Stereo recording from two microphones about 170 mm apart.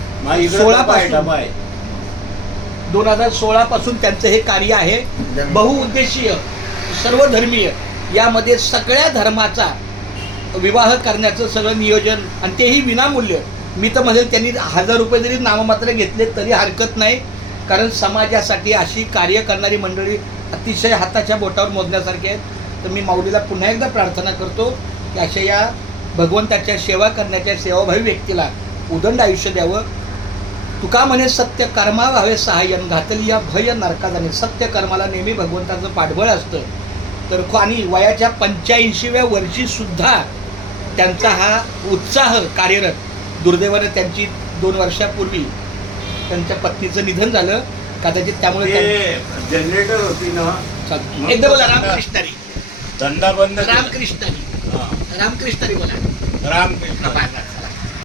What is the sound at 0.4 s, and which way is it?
A man's voice, 20° right (ahead or behind).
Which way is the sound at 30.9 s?
25° right (ahead or behind).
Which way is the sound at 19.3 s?
25° right (ahead or behind).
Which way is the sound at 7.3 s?
30° right (ahead or behind).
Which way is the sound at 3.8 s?
20° right (ahead or behind).